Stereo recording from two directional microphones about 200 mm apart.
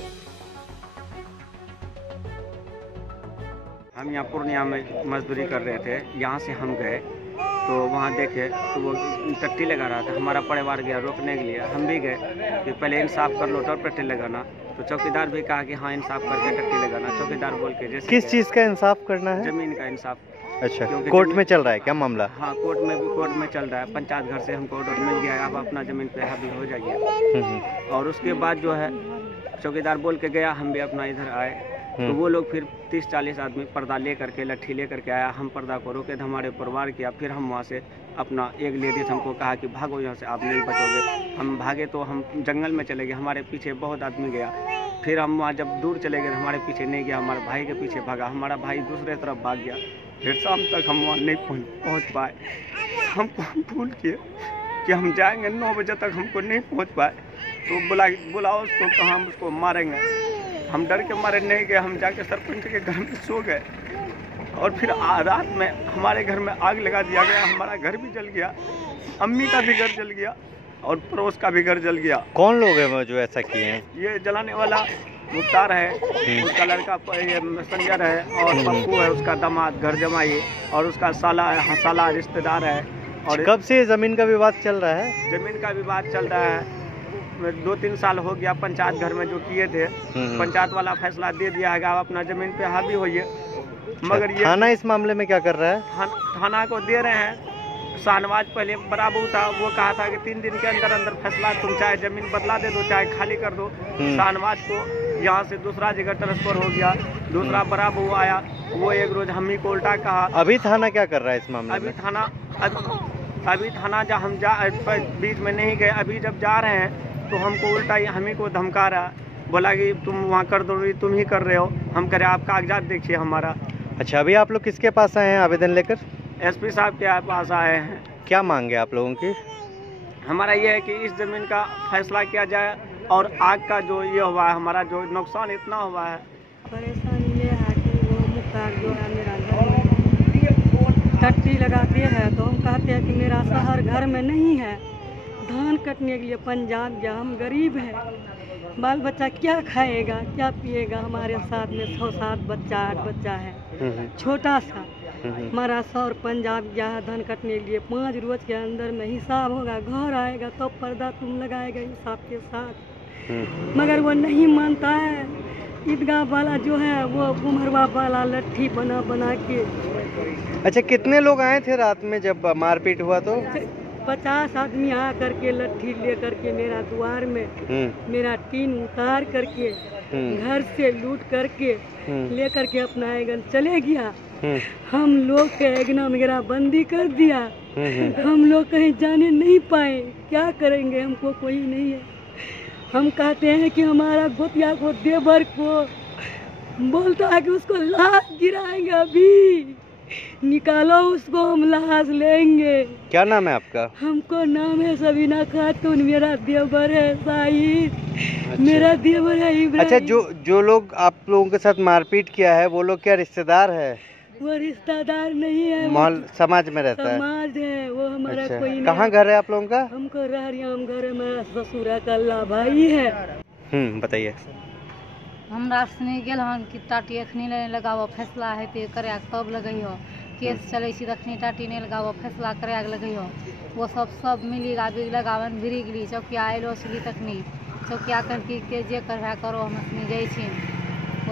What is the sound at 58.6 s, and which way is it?
Speech, 25° right (ahead or behind).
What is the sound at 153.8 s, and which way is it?
Speech, 5° left (ahead or behind).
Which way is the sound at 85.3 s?
5° left (ahead or behind).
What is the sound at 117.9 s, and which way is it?
Speech, 5° left (ahead or behind).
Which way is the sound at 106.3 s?
15° right (ahead or behind).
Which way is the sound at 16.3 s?
20° right (ahead or behind).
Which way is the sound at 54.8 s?
Centre (ahead or behind).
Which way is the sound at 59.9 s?
20° right (ahead or behind).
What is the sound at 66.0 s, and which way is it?
A man's voice, 5° left (ahead or behind).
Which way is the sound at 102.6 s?
15° right (ahead or behind).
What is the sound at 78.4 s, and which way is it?
Speech, 20° right (ahead or behind).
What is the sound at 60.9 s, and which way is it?
Speech, 5° left (ahead or behind).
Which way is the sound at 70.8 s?
5° left (ahead or behind).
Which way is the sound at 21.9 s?
5° left (ahead or behind).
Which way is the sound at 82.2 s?
5° left (ahead or behind).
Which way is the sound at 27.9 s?
5° left (ahead or behind).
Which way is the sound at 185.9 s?
5° left (ahead or behind).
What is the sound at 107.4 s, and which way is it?
Speech, 5° left (ahead or behind).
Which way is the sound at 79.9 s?
25° right (ahead or behind).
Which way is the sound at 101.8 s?
5° left (ahead or behind).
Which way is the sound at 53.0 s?
Centre (ahead or behind).